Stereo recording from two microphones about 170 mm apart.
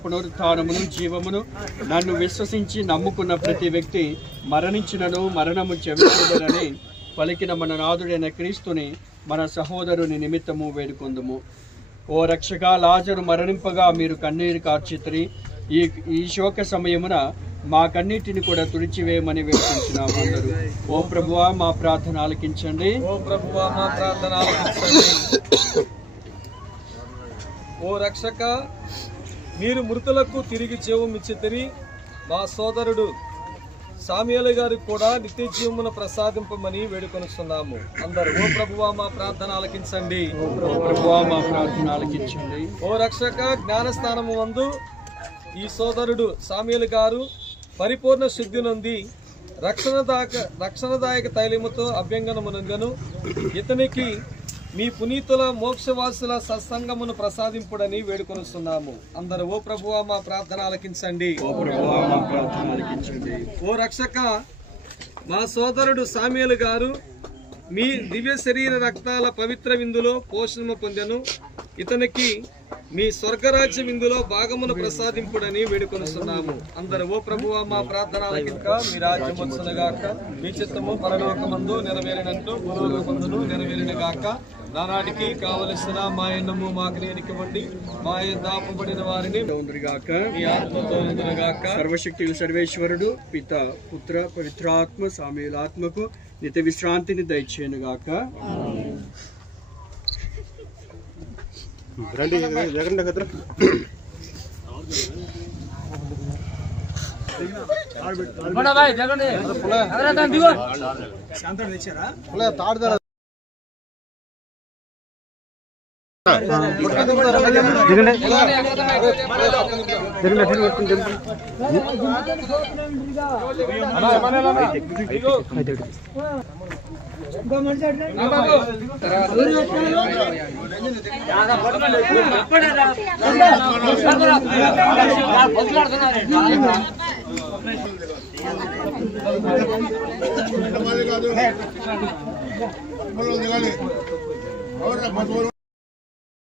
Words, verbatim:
పునరుత్థానమును జీవమును నన్ను విశ్వసించి నమ్ముకున్న ప్రతి వ్యక్తి మరణించినను మరణము చెవిచూడరని పలికిన మన నాథుడైన క్రీస్తుని మన సహోదరుని నిమిత్తము వేడుకొందుము. ఓ రక్షక, లాజరు మరణింపగా మీరు కన్నీరు కార్చితిరి. ఈ ఈ శోక సమయమున మా కన్నీటిని కూడా తుడిచివేయమని వేడుకుంటున్నాము అందరూ. ఓ ప్రభువా, మా ప్రార్థన ఆలకించండి. ఓ ప్రభువా, మా ప్రార్థన ఆలకించండి. ఓ రక్షక, మీరు మృతులకు తిరిగి జీవం ఇచ్చితిరి. మా సోదరుడు సామ్యూయలు గారికి కూడా నిత్య జీవమును ప్రసాదింపమని వేడుకొనుచున్నాము అందరూ. ఓ ప్రభువా, మా ప్రార్థన ఆలకించండి. ఓ ప్రభువా, మా ప్రార్థన ఆలకించండి. ఓ రక్షక, జ్ఞానస్థానము నందు ఈ సోదరుడు సామ్యూయలు గారు పరిపూర్ణ శుద్ధి నొంది రక్షణదాయక రక్షణదాయక తైలముతో అభ్యంగనమునంగను ఇతనికి మీ పునీతుల మోక్షవాసుల సత్సంగమును ప్రసాదింపుడని వేడుకొనుస్తున్నాము అందరూ. ఓ ప్రభువా, మా ప్రార్థన ఆలకించండి. ఓ రక్షక, మా సోదరుడు సామ్యూయలు గారు మీ దివ్య శరీర రక్తాల పవిత్ర విందులో పోషణ పొందెను. ఇతనికి మీ స్వర్గరాజ్య విందులో భాగమును ప్రసాదింపుడని వేడుకొనుస్తున్నాము అందరూ. ఓ ప్రభువా, మా ప్రార్థన ఆలకించక మీ రాజ్యం వచ్చునుగాక, మీ చిత్తము పరలోకమందు నెరవేరినట్టు భూలోకమందును నెరవేరినగాక. నానాటికి కావలసిన మా ఎన్నము మాకు నేనివ్వండి, మా దాపబడిన వారిని ఉందిగాక, మీ ఆత్మతో ఉందిగాక. సర్వశక్తి సర్వేశ్వరుడు పిత పుత్ర పవిత్రాత్మ సామ్యూయలాత్మకు నిత్య విశ్రాంతిని దయచేయనుగాక.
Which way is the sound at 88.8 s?
25° left (ahead or behind).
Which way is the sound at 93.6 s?
65° left (ahead or behind).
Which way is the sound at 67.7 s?
90° left.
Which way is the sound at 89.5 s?
90° left.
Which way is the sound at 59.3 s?
20° left (ahead or behind).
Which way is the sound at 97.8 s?
25° left (ahead or behind).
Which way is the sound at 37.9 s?
90° left.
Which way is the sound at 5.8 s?
30° left (ahead or behind).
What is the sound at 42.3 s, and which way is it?
Speech, centre (ahead or behind).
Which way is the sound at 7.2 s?
Centre (ahead or behind).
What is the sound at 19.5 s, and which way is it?
Speech, 65° left (ahead or behind).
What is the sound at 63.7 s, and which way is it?
Speech, 90° left.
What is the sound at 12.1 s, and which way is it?
A man's voice, 5° left (ahead or behind).